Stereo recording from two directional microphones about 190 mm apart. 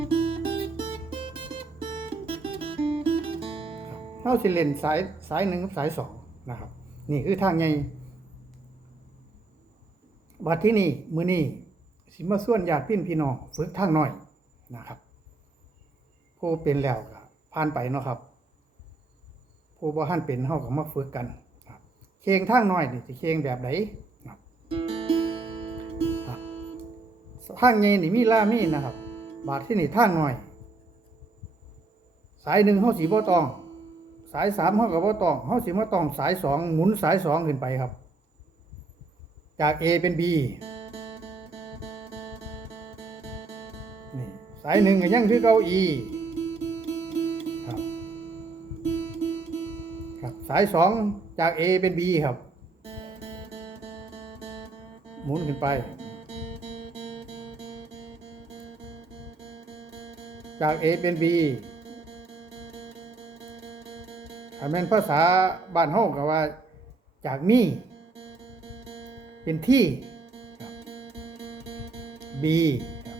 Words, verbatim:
เราสิเล่นสายสายหนึ่งกับสายสองนะครับนี่คือทางใหญ่บัดที่นี่มื้อนี้สิมาส่วนญาติพี่พี่น้องฝึกทางน้อยนะครับผู้เป็นแล้วก็ผ่านไปเนาะครับผู้บ่ทันเป็นเฮาก็มาฝึกกันครับเคงทางน้อยนี่สิเคงแบบไหนครับทางใหญ่นี่มีลามีนะครับบัดที่นี่ทางน้อยสายหนึ่งเฮาสิบ่ต้องสายสามเฮาก็บ่ต้องเฮาสิมาต้องสายสองหมุนสายสองขึ้นไปครับจาก A เป็น B นี่สายหนึ่งก็ยังคือเก้า E ครับครับสายสองจาก A เป็น B ครับหมุนขึ้นไปจาก A เป็น B ถ้าแม่นภาษาบ้านเฮาก็ว่าจากมีเป็นที่ B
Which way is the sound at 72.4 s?
20° right (ahead or behind).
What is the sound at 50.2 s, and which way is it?
Speech, 20° right (ahead or behind).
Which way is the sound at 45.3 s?
15° right (ahead or behind).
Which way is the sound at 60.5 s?
20° right (ahead or behind).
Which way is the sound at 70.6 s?
30° right (ahead or behind).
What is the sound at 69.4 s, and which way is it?
Speech, 20° right (ahead or behind).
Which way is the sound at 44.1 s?
20° right (ahead or behind).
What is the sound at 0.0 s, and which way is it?
Music, 30° right (ahead or behind).